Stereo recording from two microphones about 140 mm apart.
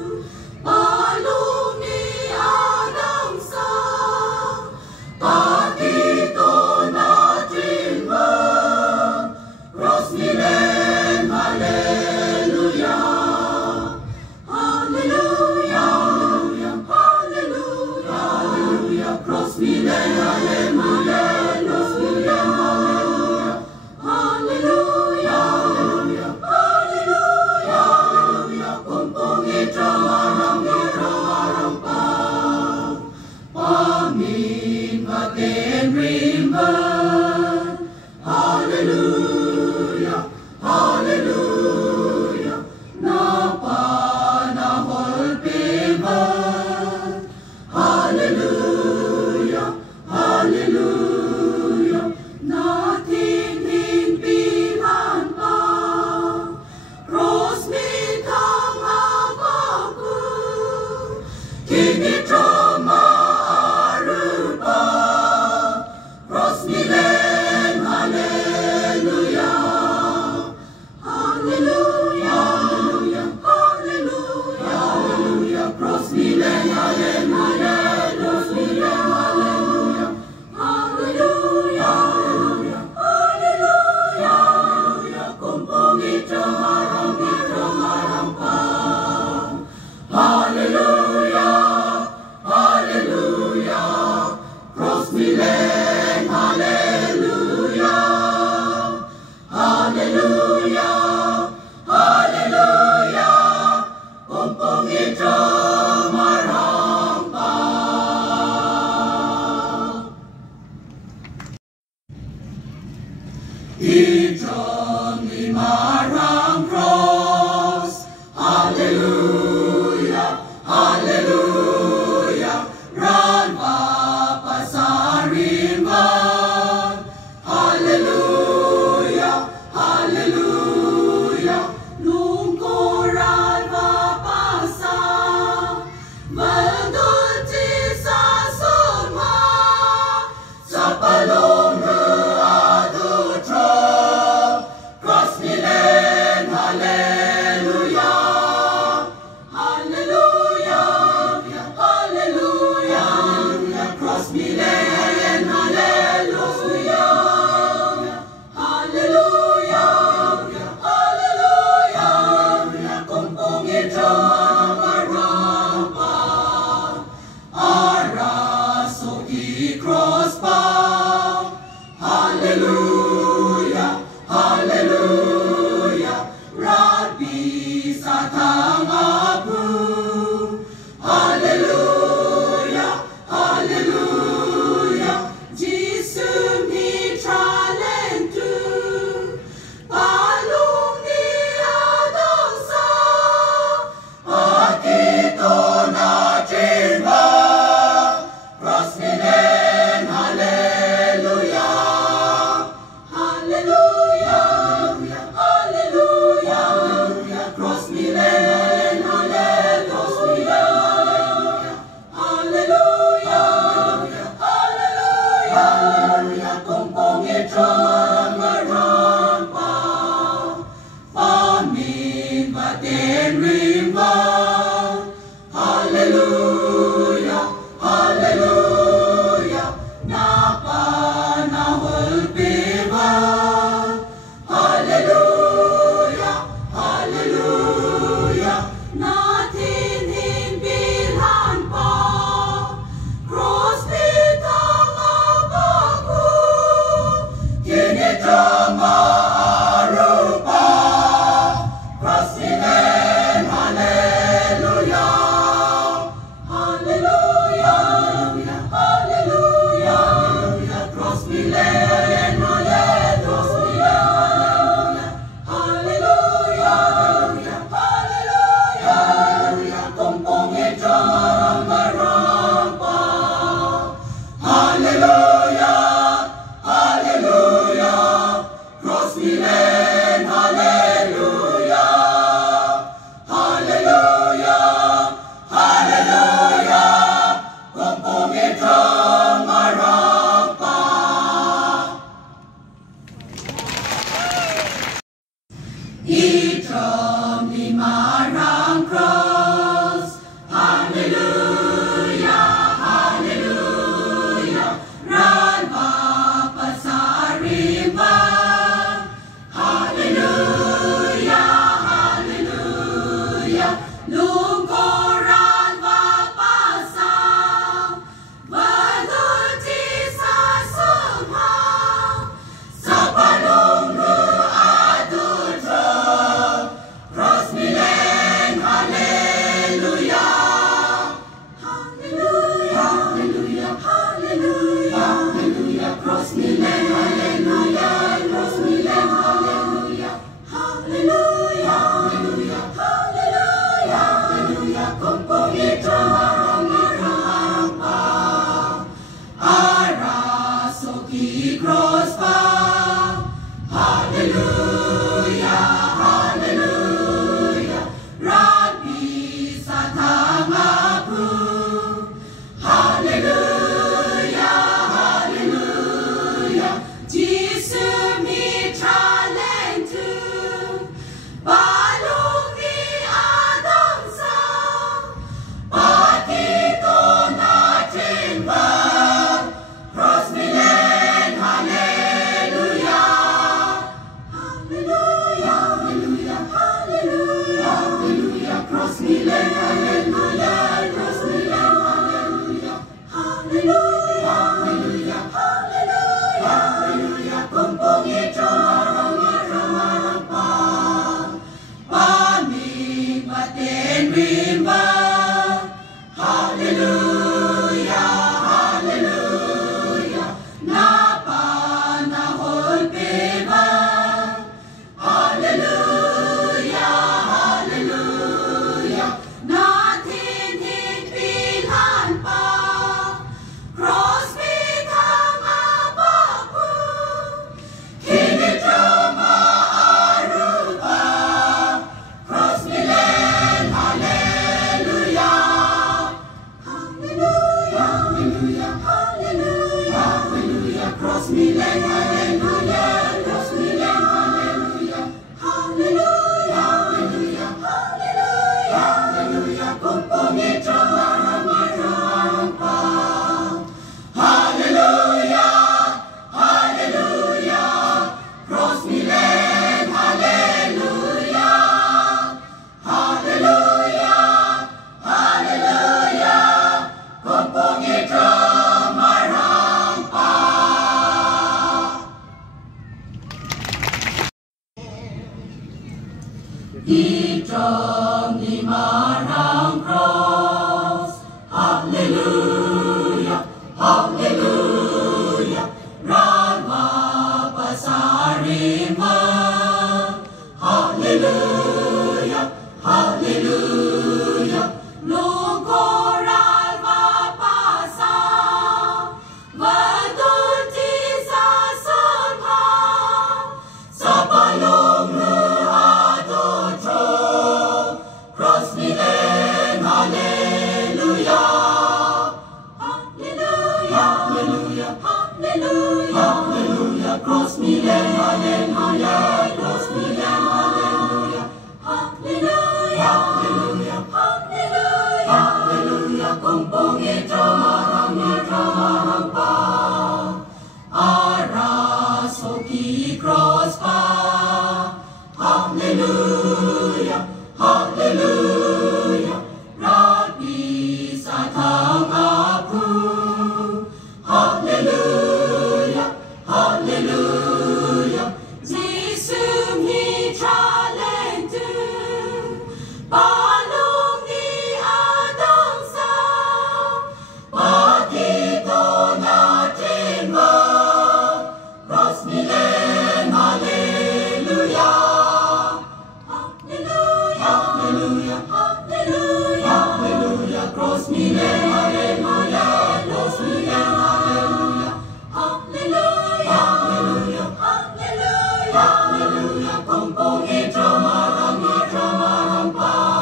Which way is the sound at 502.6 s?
55° right (ahead or behind).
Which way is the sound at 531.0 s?
50° right (ahead or behind).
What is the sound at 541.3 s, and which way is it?
Mantra, 50° right (ahead or behind).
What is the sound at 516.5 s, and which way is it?
Choir, 50° right (ahead or behind).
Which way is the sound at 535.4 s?
55° right (ahead or behind).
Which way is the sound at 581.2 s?
55° right (ahead or behind).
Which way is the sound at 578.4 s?
55° right (ahead or behind).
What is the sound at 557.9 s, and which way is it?
Choir, 55° right (ahead or behind).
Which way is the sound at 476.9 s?
10° right (ahead or behind).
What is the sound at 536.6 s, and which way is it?
Choir, 55° right (ahead or behind).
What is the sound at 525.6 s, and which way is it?
Choir, 15° right (ahead or behind).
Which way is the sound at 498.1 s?
50° right (ahead or behind).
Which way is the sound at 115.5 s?
20° right (ahead or behind).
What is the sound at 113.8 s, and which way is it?
Choir, 15° right (ahead or behind).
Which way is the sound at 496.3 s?
55° right (ahead or behind).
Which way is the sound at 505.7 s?
50° right (ahead or behind).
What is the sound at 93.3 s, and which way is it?
Choir, 10° right (ahead or behind).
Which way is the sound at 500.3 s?
55° right (ahead or behind).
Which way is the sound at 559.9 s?
50° right (ahead or behind).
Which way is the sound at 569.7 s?
55° right (ahead or behind).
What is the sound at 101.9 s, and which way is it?
Music, 5° right (ahead or behind).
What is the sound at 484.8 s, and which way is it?
Choir, 50° right (ahead or behind).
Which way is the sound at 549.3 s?
50° right (ahead or behind).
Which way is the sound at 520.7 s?
50° right (ahead or behind).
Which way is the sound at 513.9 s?
50° right (ahead or behind).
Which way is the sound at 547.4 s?
50° right (ahead or behind).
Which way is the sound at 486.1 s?
55° right (ahead or behind).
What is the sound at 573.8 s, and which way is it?
Choir, 55° right (ahead or behind).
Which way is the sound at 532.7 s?
55° right (ahead or behind).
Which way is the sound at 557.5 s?
55° right (ahead or behind).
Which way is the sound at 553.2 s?
55° right (ahead or behind).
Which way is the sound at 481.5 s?
10° right (ahead or behind).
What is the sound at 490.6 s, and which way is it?
Choir, 50° right (ahead or behind).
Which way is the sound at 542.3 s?
55° right (ahead or behind).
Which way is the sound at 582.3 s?
55° right (ahead or behind).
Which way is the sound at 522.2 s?
50° right (ahead or behind).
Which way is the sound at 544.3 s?
55° right (ahead or behind).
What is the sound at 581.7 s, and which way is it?
Music, 55° right (ahead or behind).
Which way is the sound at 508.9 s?
50° right (ahead or behind).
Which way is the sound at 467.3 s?
20° right (ahead or behind).